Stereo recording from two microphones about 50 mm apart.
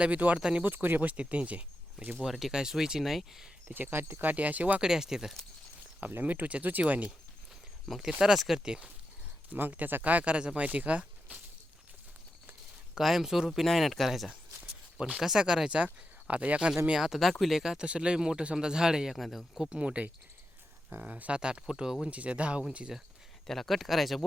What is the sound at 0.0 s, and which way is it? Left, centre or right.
Speech, right.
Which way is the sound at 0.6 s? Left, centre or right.
Right.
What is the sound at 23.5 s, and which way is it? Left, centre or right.
Speech, centre.